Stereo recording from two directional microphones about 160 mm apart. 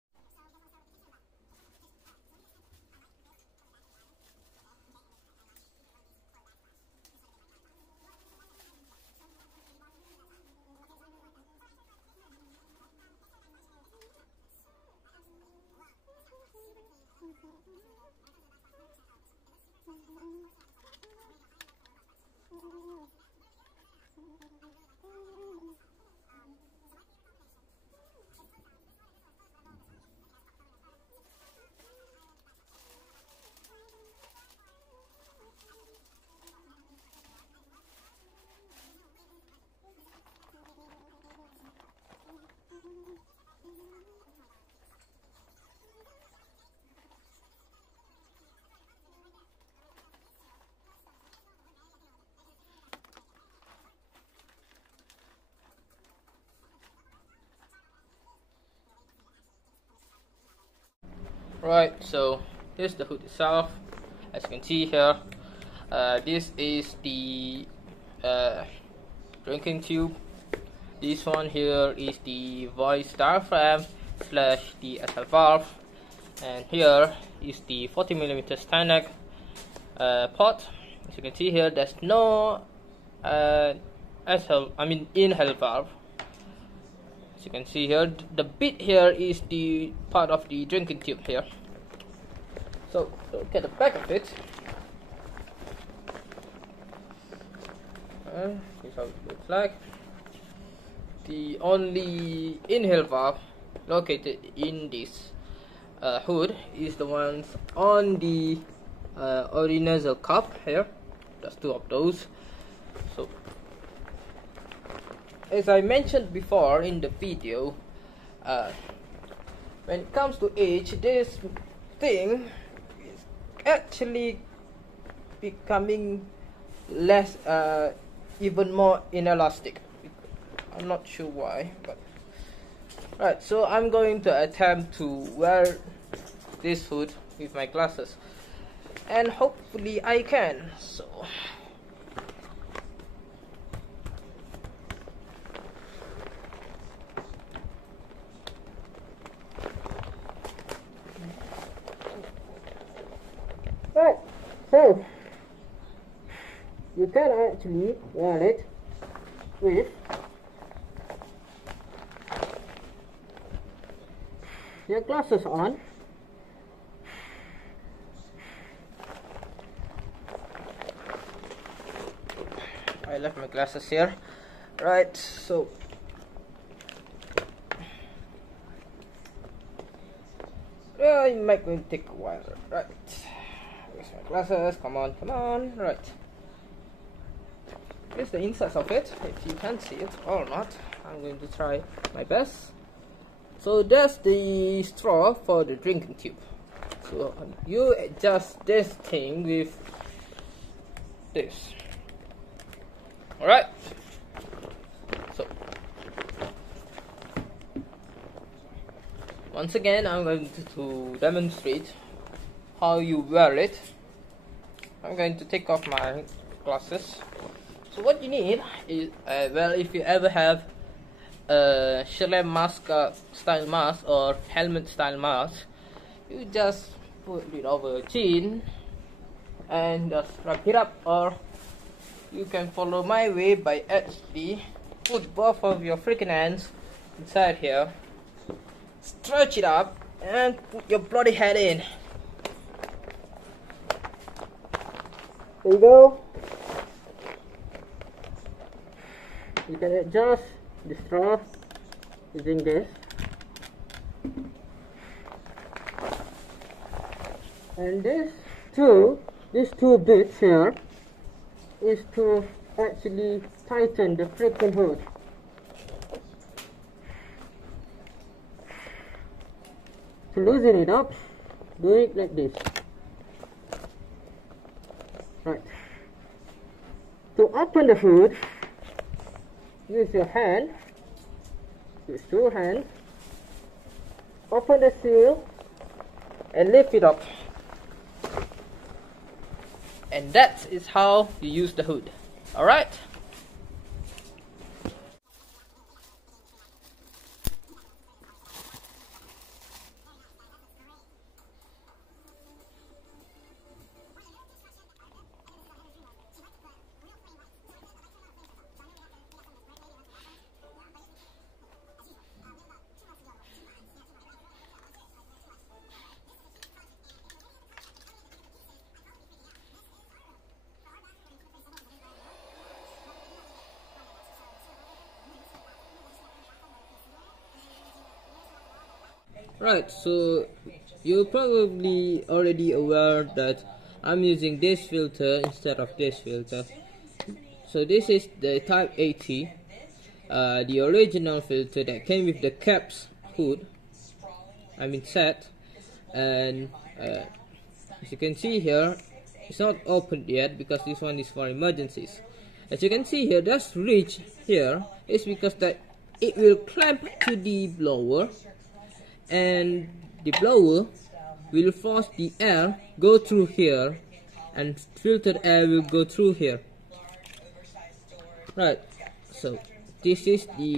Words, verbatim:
Right, so here's the hood itself. As you can see here, uh, this is the uh, drinking tube. This one here is the voice diaphragm slash the S L valve, and here is the forty millimeter Stynack uh, port. As you can see here, there's no uh, S L, I mean inhale valve. As you can see here, the bit here is the part of the drinking tube here. So look at the back of it. Uh, here's how it looks like. The only inhale valve located in this uh, hood is the ones on the uh, orinasal cup here. There's two of those. So as I mentioned before in the video, uh, when it comes to age, this thing is actually becoming less, uh, even more inelastic. I'm not sure why, but right. So I'm going to attempt to wear this hood with my glasses, and hopefully I can. So. Right, so you can actually wear it with your glasses on, I left my glasses here. Right, so uh, it might going to take a while. Right, where's my glasses? Come on, come on. Right, here's the insides of it, if you can see it or not. I'm going to try my best. So that's the straw for the drinking tube. So you adjust this thing with this. Alright. So once again, I'm going to, to demonstrate how you wear it. I'm going to take off my glasses. So what you need is, uh, well, if you ever have a chalet mask uh, style mask or helmet style mask, you just put it over your chin and just wrap it up, or you can follow my way by actually put both of your freaking hands inside here, stretch it up, and put your bloody head in. There you go. You can adjust the straw using this, and this two these two bits here is to actually tighten the freaking hood. To loosen it up, do it like this. Right. To open the hood, use your hand, use two hands, open the seal and lift it up. And that is how you use the hood. Alright? Right, so you're probably already aware that I'm using this filter instead of this filter. So this is the Type eighty, uh, the original filter that came with the caps hood, I mean set, and uh, as you can see here, it's not opened yet because this one is for emergencies. As you can see here, that's ridge here is because that it will clamp to the blower, and the blower will force the air go through here, and filtered air will go through here. Right, so this is the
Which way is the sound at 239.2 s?
5° right (ahead or behind).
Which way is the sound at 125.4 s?
5° right (ahead or behind).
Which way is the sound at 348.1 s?
35° left (ahead or behind).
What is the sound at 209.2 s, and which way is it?
Speech, 5° right (ahead or behind).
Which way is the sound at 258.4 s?
5° left (ahead or behind).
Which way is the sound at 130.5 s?
10° left (ahead or behind).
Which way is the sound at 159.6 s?
Centre (ahead or behind).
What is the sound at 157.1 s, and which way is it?
A woman's voice, centre (ahead or behind).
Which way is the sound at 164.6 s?
5° right (ahead or behind).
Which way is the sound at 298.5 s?
10° left (ahead or behind).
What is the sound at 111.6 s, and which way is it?
Speech, 15° right (ahead or behind).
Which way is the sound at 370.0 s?
35° left (ahead or behind).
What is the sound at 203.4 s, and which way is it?
Speech, 5° right (ahead or behind).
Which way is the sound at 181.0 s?
10° left (ahead or behind).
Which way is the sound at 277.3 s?
5° left (ahead or behind).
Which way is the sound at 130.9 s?
Centre (ahead or behind).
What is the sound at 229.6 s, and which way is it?
Speech, 5° left (ahead or behind).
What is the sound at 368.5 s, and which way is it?
Speech, 35° left (ahead or behind).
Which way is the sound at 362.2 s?
30° left (ahead or behind).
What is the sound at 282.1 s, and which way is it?
Speech, 5° left (ahead or behind).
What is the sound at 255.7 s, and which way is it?
Walk, 5° left (ahead or behind).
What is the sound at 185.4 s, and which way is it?
Speech, 5° left (ahead or behind).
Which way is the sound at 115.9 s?
Centre (ahead or behind).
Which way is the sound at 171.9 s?
10° right (ahead or behind).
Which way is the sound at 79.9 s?
5° right (ahead or behind).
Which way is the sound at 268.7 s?
5° left (ahead or behind).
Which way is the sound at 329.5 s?
35° left (ahead or behind).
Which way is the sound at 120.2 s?
5° right (ahead or behind).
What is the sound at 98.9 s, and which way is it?
Speech, 5° left (ahead or behind).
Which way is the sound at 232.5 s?
Centre (ahead or behind).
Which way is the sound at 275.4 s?
Centre (ahead or behind).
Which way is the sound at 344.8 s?
30° left (ahead or behind).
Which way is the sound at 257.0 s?
Centre (ahead or behind).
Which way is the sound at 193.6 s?
30° left (ahead or behind).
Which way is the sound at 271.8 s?
40° left (ahead or behind).